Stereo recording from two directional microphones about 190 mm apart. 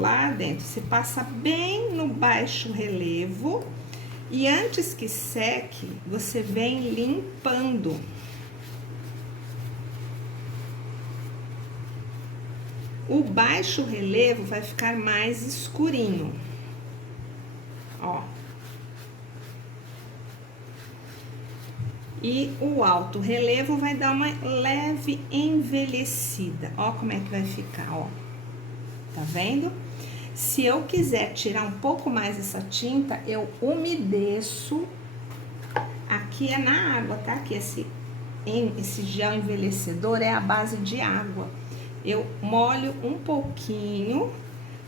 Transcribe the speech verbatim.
lá dentro. Você passa bem no baixo relevo e antes que seque, você vem limpando. O baixo relevo vai ficar mais escurinho, ó. E o alto relevo vai dar uma leve envelhecida. Ó como é que vai ficar, ó. Tá vendo? Se eu quiser tirar um pouco mais essa tinta, eu umedeço. Aqui é na água, tá? Que esse, esse gel envelhecedor é a base de água. Eu molho um pouquinho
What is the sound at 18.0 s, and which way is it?
Speech, 40° right (ahead or behind).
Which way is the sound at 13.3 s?
35° right (ahead or behind).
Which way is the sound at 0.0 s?
35° right (ahead or behind).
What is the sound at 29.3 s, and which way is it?
A woman's voice, 35° right (ahead or behind).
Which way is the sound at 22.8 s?
35° right (ahead or behind).